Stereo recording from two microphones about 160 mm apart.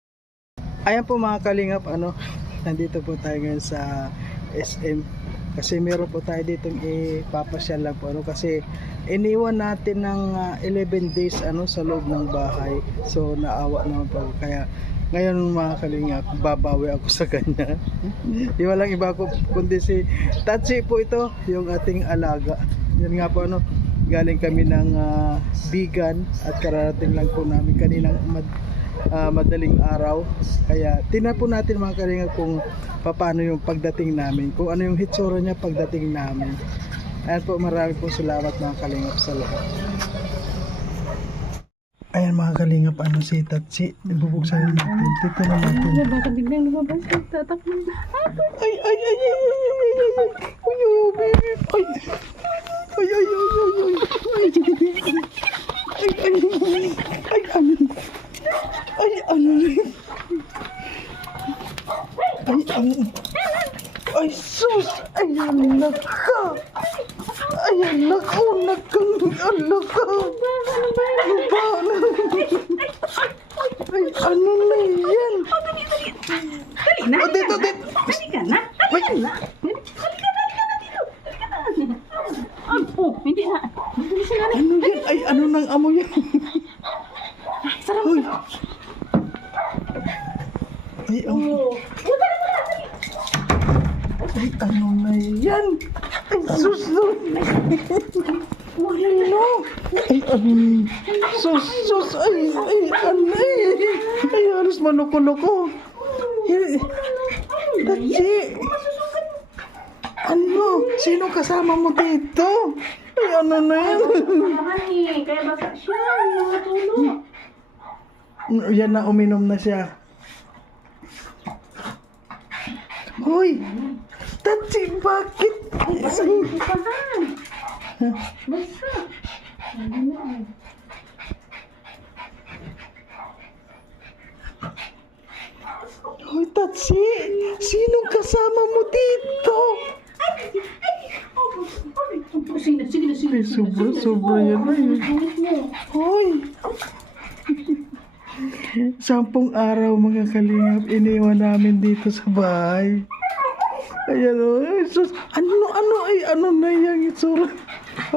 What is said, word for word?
Ayan po mga kalingap, ano, nandito po tayo ngayon sa S M kasi meron po tayo dito ipapasyal lang po, ano, kasi iniwan natin ng uh, eleven days ano sa loob ng bahay, so naawa naman po, kaya ngayon mga kalingap babawi ako sa kanya. Yung walang iba ko kundi si Tatsi po, ito yung ating alaga. Yan nga po, ano, galing kami ng uh, Bigan at kararating lang po namin kaninang mad Uh, madaling araw, kaya tingnan po natin mga kalingap kung paano yung pagdating namin, kung ano yung hitsura niya pagdating namin. Ayan po, marami po salamat mga kalingap sa lahat. Ayan mga kalingap, ano si Tatsi, ibubuksan natin, tignan natin. Baka biglang lumabas, tatakbo na. Ay ay ay ay ay ay ay ay ay ay ay ay ay ay ay ay, ano rin? Ay, ano? Ay, sus! Ay, anak ka! Ay, anak ko! Anak ka! Anak ka! Ano ba? Ay, ano na yan? O, dali, dali! Dali na! O, dito, dito! Dali ka na! Dali ka na! Dali ka na! Dali ka na dito! Dali ka na! Oh, hindi na! Ano yan? Ay, ano nang amoy yan? Ay, sarap! Sarap! Ay, oh. Ay, ano na yan? Ay, sus, sus. Ano? Ay, ano? Sus, sus. Ay, ay, ano? Ay, ay, halos manoko-loko. Tatsi. Ano? Sino kasama mo dito? Ay, ano na yan? Kaya basa siya. Natulog. Yan na, uminom na siya. Hoy! Tatsi, bakit? Basa dito pa ha? Basa. Hoy, Tatsi! Sinong kasama mo dito? Sige na, sige na, sige na. Sobra, sobra yan na yun. Hoy! Sampung araw mga kalingap, iniwan namin dito sa bahay. Ayan o, ay sus, ano, ano, ay, ano na yung itsura?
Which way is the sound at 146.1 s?
40° left (ahead or behind).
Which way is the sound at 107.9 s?
30° left (ahead or behind).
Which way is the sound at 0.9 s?
5° left (ahead or behind).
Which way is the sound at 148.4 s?
10° left (ahead or behind).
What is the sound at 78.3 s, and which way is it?
Dog, 45° left (ahead or behind).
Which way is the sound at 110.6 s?
30° left (ahead or behind).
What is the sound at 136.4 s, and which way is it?
A woman's voice, 40° left (ahead or behind).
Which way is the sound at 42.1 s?
25° left (ahead or behind).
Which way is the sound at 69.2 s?
10° left (ahead or behind).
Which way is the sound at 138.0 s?
60° left (ahead or behind).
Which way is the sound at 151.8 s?
30° left (ahead or behind).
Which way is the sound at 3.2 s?
Centre (ahead or behind).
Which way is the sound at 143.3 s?
10° left (ahead or behind).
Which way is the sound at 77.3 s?
25° left (ahead or behind).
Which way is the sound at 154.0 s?
15° left (ahead or behind).